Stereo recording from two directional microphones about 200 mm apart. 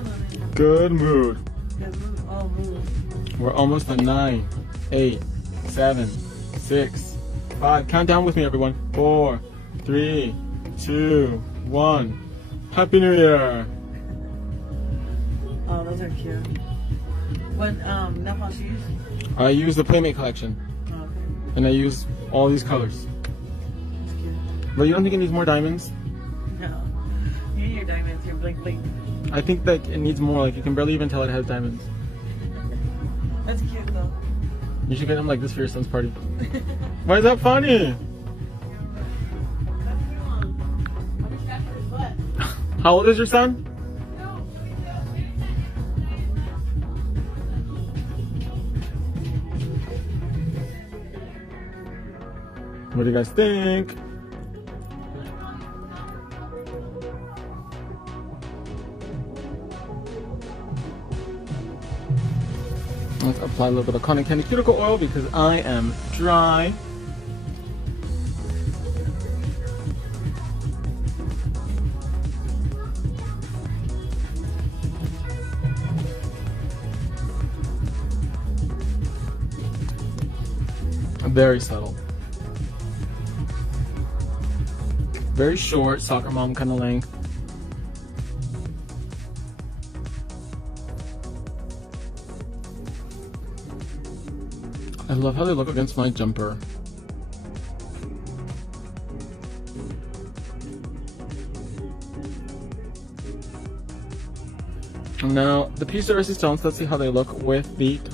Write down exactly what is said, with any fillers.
Good mood. Good mood. Oh, mood. We're almost at nine, eight, seven, six, five. Count down with me, everyone. Four, three, two, one. Happy New Year. Oh, those are cute. What um, nail polish you use? I use the Playmate collection. Oh, okay. And I use all these colors. That's cute. But you don't think it needs more diamonds? No. You need your diamonds, your bling bling. I think that it needs more, like you can barely even tell it has diamonds. That's cute though. You should get them like this for your son's party. Why is that funny? How old is your son? What do you guys think? Let's apply a little bit of cotton candy cuticle oil because I am dry. Very subtle. Very short, soccer mom kind of length. I love how they look against my jumper. Now, the piece de resistance, let's see how they look with the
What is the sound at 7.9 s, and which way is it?
Speech, 35° left (ahead or behind).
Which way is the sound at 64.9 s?
Centre (ahead or behind).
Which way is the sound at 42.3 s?
10° left (ahead or behind).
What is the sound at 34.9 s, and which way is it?
Speech, 5° left (ahead or behind).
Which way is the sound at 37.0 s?
5° left (ahead or behind).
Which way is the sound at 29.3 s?
10° left (ahead or behind).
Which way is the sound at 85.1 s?
15° left (ahead or behind).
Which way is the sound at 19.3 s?
35° left (ahead or behind).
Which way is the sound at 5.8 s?
Centre (ahead or behind).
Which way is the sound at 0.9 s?
Centre (ahead or behind).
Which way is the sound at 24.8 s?
15° left (ahead or behind).